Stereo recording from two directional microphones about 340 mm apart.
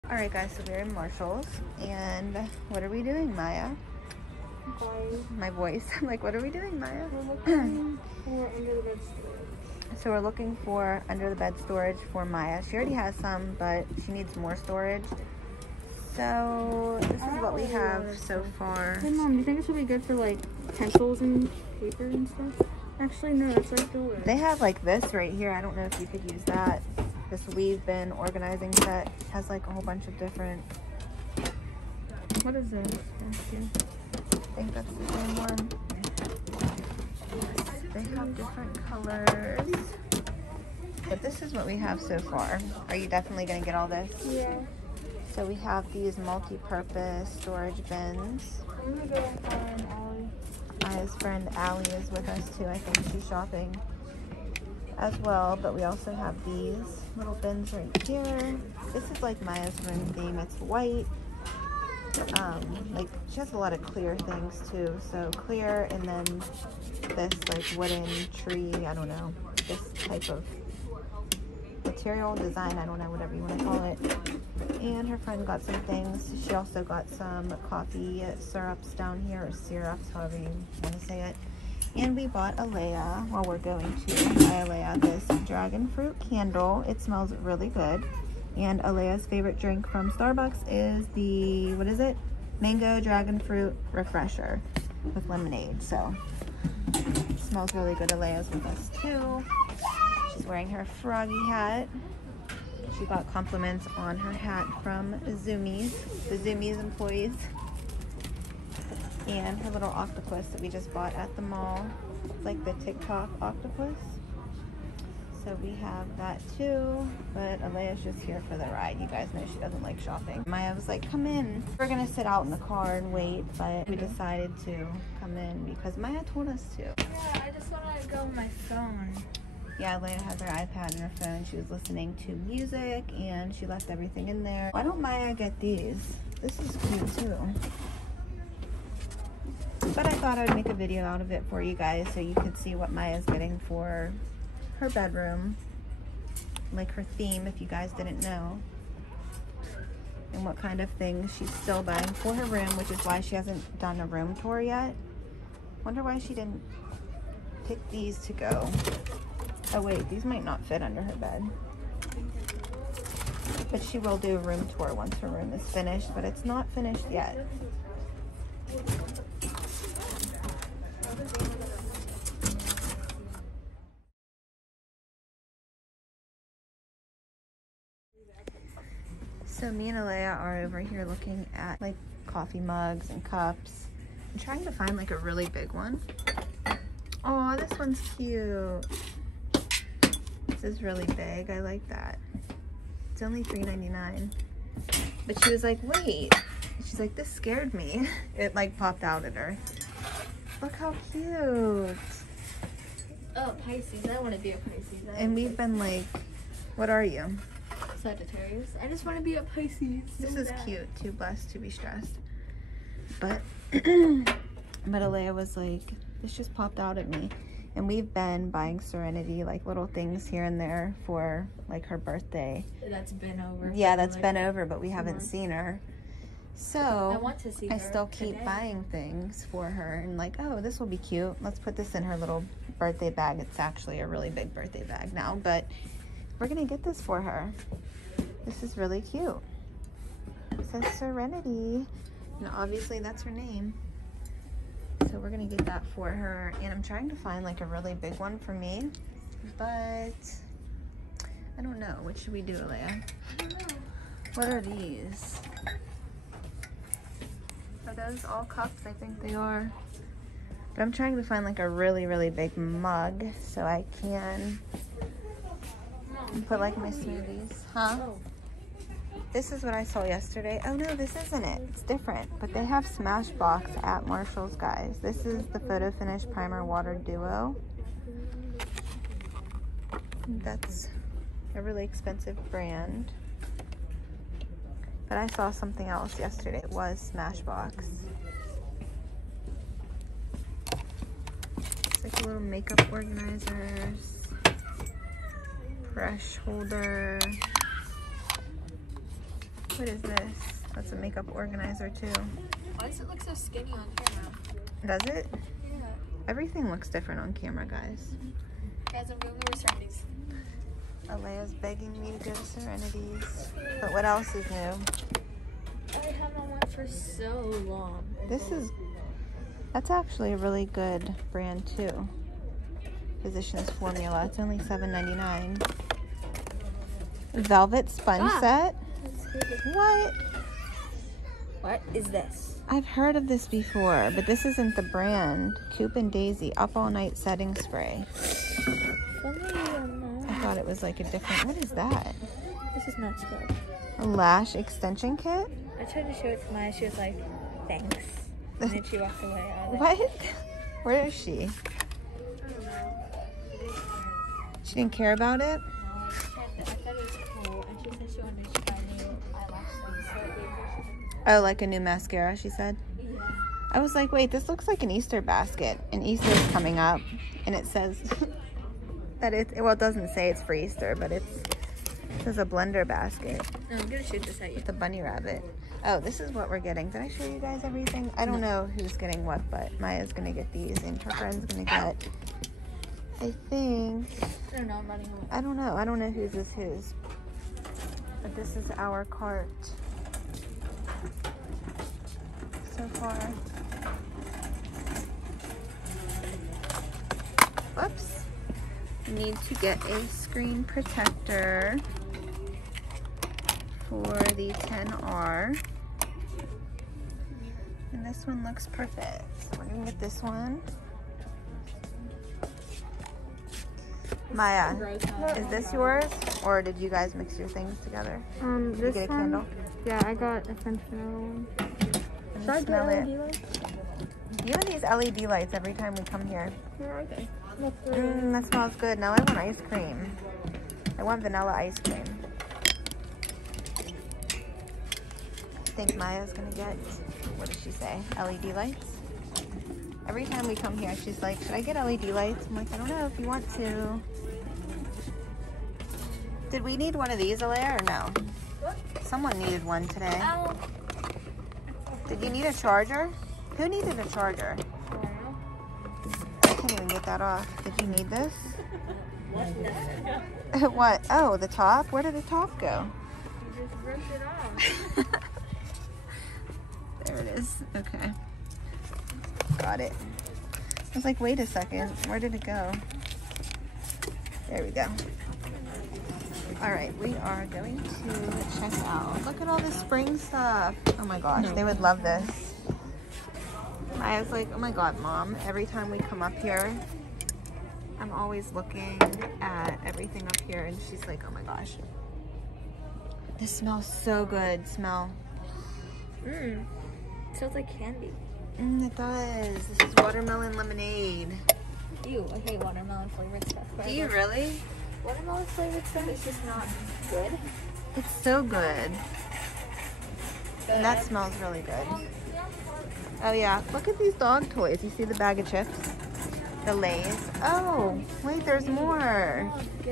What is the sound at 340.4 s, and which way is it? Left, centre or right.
A woman's voice, centre.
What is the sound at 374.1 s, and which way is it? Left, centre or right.
Chopping, right.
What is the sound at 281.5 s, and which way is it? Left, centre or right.
A woman's voice, centre.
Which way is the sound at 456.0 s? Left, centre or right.
Centre.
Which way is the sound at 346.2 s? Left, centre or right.
Right.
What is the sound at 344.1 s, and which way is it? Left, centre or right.
A woman's voice, centre.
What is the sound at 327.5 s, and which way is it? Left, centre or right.
Speech, centre.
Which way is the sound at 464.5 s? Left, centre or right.
Centre.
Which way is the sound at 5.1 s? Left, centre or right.
Centre.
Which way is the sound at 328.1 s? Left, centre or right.
Centre.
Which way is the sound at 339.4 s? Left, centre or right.
Centre.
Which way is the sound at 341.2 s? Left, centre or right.
Centre.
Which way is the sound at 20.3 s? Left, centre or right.
Centre.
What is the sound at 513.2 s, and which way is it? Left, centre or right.
Speech, centre.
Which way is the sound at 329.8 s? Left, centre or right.
Centre.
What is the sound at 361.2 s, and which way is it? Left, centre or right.
A woman's voice, centre.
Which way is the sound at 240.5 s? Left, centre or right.
Centre.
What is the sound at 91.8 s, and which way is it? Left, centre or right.
Speech, centre.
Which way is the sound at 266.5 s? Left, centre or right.
Centre.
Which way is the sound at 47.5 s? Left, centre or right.
Centre.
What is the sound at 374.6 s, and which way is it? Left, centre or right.
A woman's voice, centre.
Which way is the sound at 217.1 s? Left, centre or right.
Centre.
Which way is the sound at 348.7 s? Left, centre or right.
Right.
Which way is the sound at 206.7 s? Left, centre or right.
Centre.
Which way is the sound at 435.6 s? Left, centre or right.
Centre.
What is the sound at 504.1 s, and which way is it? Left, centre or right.
Speech, centre.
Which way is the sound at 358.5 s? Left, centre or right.
Centre.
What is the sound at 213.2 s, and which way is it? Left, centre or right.
A woman's voice, centre.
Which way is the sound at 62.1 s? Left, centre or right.
Centre.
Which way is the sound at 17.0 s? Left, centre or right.
Centre.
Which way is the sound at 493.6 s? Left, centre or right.
Centre.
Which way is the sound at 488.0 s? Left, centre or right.
Centre.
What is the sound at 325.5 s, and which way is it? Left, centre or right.
Vehicle, centre.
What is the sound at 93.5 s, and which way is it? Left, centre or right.
A woman's voice, centre.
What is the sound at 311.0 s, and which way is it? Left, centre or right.
Speech, centre.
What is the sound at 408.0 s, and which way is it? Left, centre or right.
A woman's voice, centre.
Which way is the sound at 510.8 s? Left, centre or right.
Centre.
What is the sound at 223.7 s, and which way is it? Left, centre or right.
A woman's voice, centre.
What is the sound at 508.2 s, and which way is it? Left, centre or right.
Speech, centre.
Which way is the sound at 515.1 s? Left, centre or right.
Centre.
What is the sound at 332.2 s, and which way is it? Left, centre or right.
A woman's voice, centre.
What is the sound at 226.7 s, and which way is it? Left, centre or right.
A woman's voice, centre.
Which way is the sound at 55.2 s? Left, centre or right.
Centre.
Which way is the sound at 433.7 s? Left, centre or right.
Centre.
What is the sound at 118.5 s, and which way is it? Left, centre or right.
Speech, centre.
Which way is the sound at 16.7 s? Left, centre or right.
Centre.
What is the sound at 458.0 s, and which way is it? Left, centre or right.
Speech, centre.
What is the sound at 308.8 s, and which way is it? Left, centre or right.
Speech, centre.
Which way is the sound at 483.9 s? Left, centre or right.
Centre.